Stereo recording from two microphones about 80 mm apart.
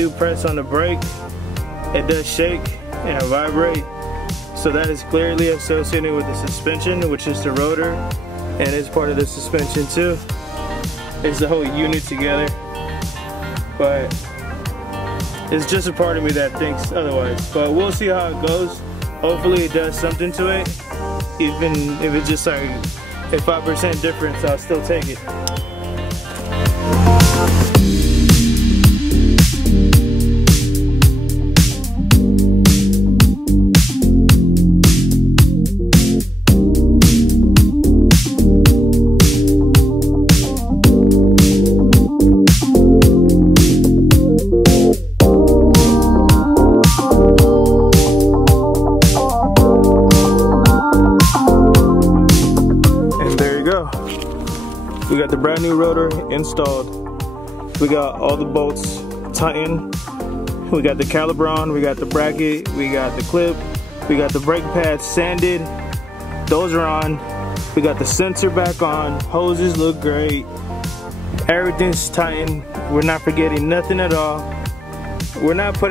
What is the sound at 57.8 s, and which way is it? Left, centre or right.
Speech, left.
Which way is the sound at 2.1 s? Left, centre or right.
Right.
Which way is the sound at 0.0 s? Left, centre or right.
Right.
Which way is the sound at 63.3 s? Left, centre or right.
Centre.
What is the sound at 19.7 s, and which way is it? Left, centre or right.
Speech, right.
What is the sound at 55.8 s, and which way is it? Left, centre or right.
Music, left.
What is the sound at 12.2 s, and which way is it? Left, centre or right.
Speech, right.